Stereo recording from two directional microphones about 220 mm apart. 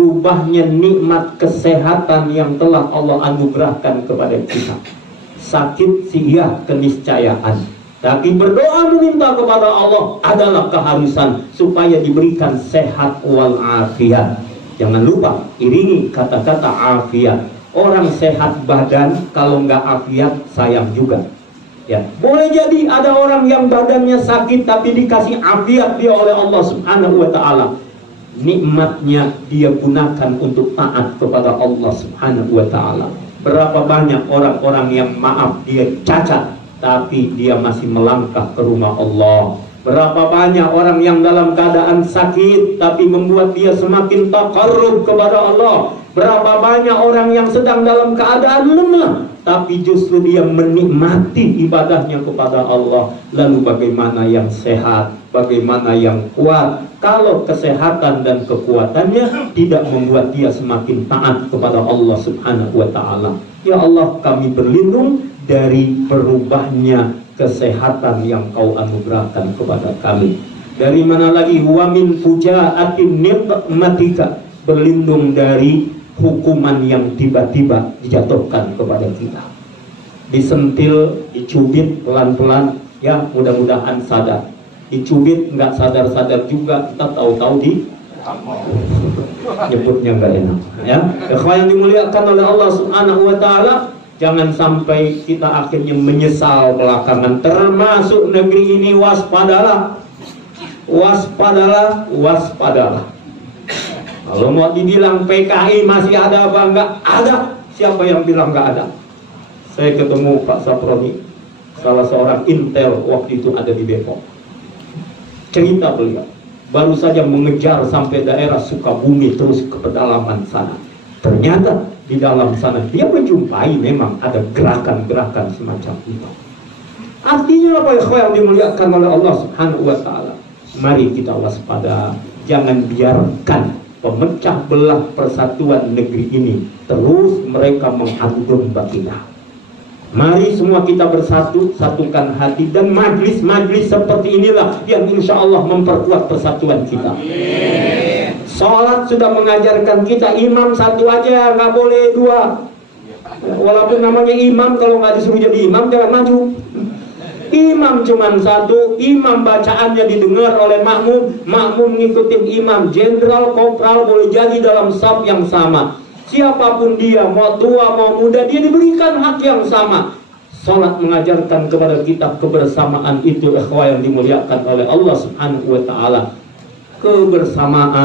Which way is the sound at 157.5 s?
50° left (ahead or behind).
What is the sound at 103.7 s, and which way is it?
Speech, 50° right (ahead or behind).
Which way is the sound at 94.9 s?
50° left (ahead or behind).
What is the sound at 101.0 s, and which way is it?
Speech, 50° left (ahead or behind).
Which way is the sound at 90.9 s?
50° left (ahead or behind).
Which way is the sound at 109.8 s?
50° left (ahead or behind).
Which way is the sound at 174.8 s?
55° left (ahead or behind).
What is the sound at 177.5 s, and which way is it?
Speech, 50° left (ahead or behind).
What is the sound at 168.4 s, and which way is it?
Speech, 55° left (ahead or behind).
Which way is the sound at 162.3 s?
55° left (ahead or behind).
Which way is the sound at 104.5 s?
55° left (ahead or behind).